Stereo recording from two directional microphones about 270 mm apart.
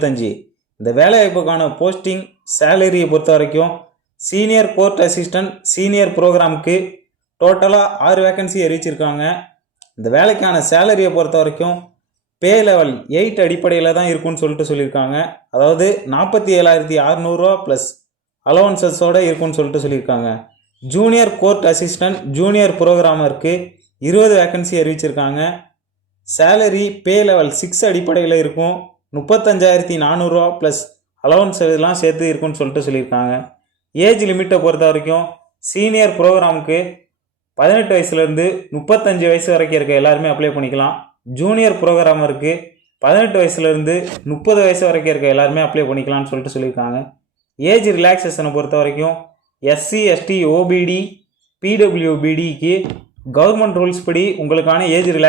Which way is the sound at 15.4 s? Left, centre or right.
Left.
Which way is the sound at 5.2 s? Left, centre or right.
Left.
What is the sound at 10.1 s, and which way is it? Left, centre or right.
Speech, left.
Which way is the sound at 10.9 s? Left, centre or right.
Left.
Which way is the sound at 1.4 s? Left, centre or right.
Left.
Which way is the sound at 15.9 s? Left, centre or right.
Left.